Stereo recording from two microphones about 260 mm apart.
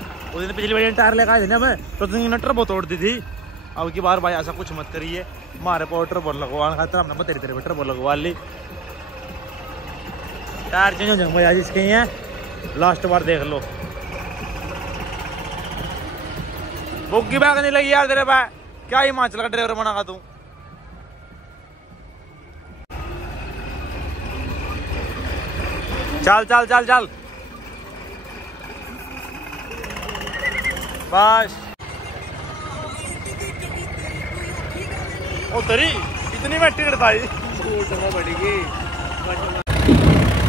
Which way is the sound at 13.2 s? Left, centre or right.
Centre.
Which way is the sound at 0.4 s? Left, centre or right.
Centre.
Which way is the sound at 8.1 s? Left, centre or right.
Centre.